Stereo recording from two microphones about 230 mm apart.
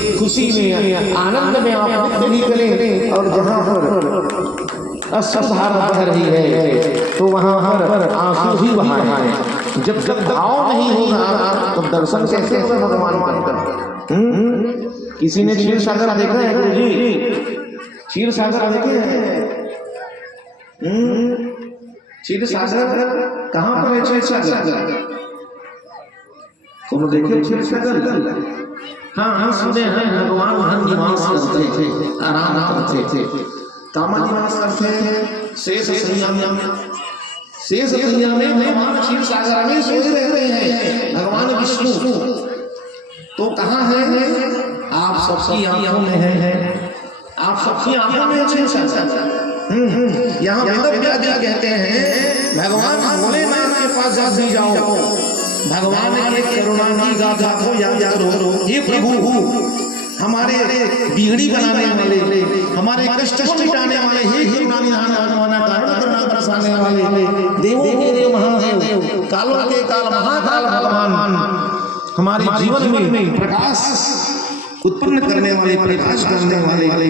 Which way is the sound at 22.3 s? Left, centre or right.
Left.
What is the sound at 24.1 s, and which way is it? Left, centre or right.
A man's voice, centre.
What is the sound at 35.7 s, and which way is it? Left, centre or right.
A man's voice, centre.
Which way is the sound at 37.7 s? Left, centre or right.
Left.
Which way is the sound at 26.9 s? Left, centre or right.
Centre.